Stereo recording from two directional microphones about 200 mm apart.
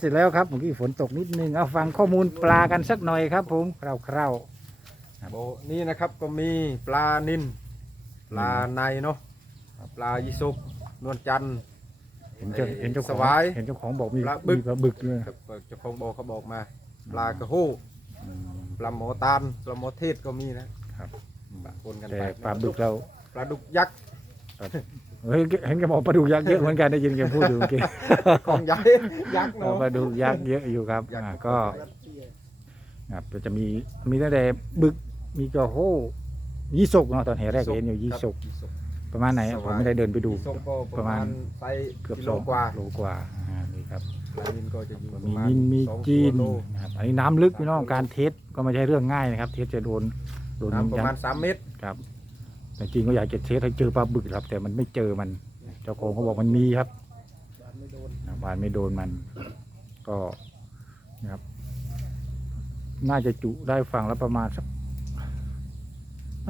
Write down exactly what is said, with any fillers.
เสร็จแล้วครับเมื่อกี้ฝนตกนิดนึงเอาฟังข้อมูลปลากันสักหน่อยครับผมคร่าวๆโบนี่นะครับก็มีปลานิลปลาในเนาะปลายีสุกนวลจันทร์เห็นเจ้าเห็นเจ้าของเห็นเจ้าของบอกมีปลาบึกปลาบึกเลยเจ้าของบอกเขาบอกมาปลากระหู้ปลาหมอตาลปลาหมอเทศก็มีนะครับคนกันไปปลาบึกเราปลาดุกยักษ์เห็นแกบอกปลาดุกยักษ์เยอะเหมือนกันได้ยินแกพูดอยู่เมื่อกี้ของยักษ์ยักษ์เนาะปลาดุกยักษ์เยอะอยู่ครับก็ครับจะมีมีตั้งแต่บึกมีกระหู้ยี่สกเนาะตอนแรกเห็นอยู่ยี่สกประมาณไหนผมไม่ได้เดินไปดูประมาณเกือบสองกว่าโลกว่านี่ครับมีนินมีจีนนะครับอันนี้น้ำลึกพี่น้องการเทสก็ไม่ใช่เรื่องง่ายนะครับเทสจะโดนโดนประมาณสามเมตรครับแต่จริงก็อยากจะเทสให้เจอปลาบึกครับแต่มันไม่เจอมันเจ้าของเขาบอกมันมีครับวานไม่โดนมันก็นะครับน่าจะจุได้ฝั่งละประมาณสัก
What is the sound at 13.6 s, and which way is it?
Speech, centre (ahead or behind).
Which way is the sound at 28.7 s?
15° left (ahead or behind).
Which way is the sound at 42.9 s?
Centre (ahead or behind).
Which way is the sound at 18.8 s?
15° left (ahead or behind).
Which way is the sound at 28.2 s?
Centre (ahead or behind).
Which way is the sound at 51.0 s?
10° left (ahead or behind).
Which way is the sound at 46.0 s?
Centre (ahead or behind).